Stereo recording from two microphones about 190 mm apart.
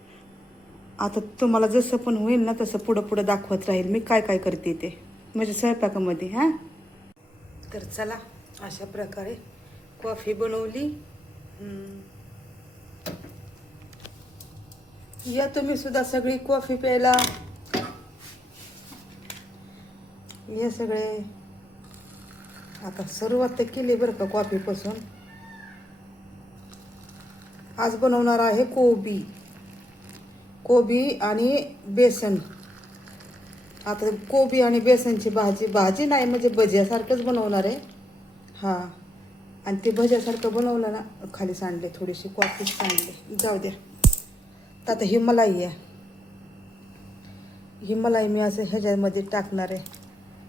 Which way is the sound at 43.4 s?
30° left (ahead or behind).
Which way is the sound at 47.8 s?
10° left (ahead or behind).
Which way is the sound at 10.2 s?
5° left (ahead or behind).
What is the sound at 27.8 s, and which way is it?
Speech, 15° left (ahead or behind).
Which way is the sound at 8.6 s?
5° left (ahead or behind).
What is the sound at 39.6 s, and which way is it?
A woman's voice, 15° left (ahead or behind).